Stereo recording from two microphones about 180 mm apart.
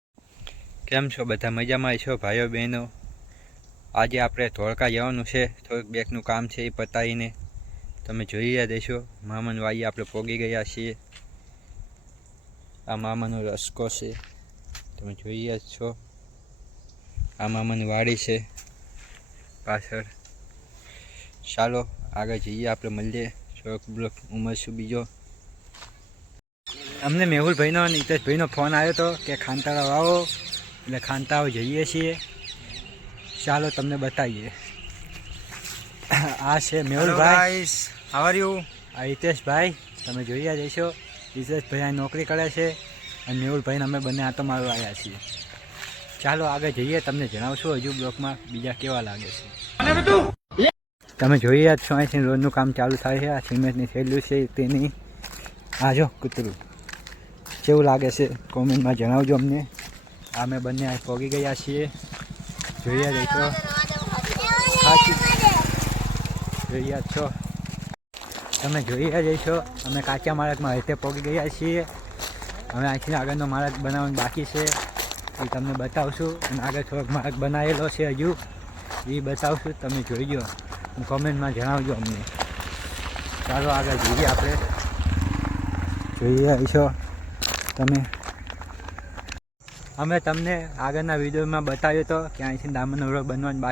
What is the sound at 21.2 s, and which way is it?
Speech, 5° left (ahead or behind).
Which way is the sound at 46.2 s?
15° right (ahead or behind).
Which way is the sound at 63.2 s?
25° left (ahead or behind).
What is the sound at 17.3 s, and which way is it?
Speech, 40° left (ahead or behind).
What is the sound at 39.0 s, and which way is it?
Speech, 15° right (ahead or behind).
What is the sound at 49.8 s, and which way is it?
Speech, centre (ahead or behind).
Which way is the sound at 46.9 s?
15° right (ahead or behind).